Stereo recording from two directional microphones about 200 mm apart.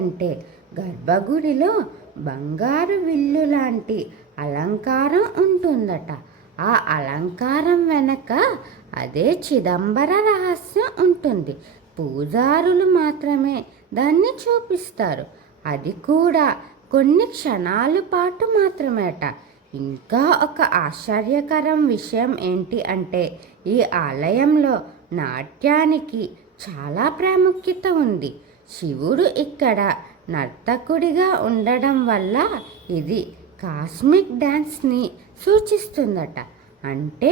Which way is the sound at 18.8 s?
50° right (ahead or behind).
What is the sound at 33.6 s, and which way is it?
A woman's voice, 45° right (ahead or behind).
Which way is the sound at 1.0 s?
50° right (ahead or behind).